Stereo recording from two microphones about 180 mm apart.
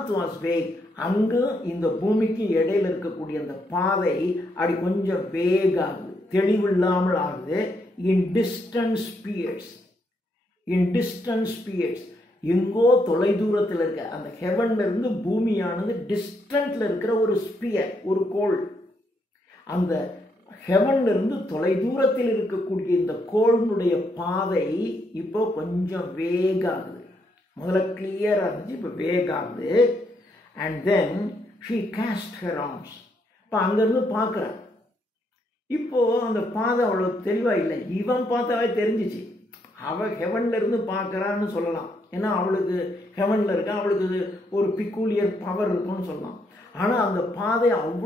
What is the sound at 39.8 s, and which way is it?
A man's voice, 15° left (ahead or behind).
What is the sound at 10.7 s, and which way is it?
Speech, 20° left (ahead or behind).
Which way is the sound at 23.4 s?
20° left (ahead or behind).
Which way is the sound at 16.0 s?
20° left (ahead or behind).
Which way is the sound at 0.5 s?
20° left (ahead or behind).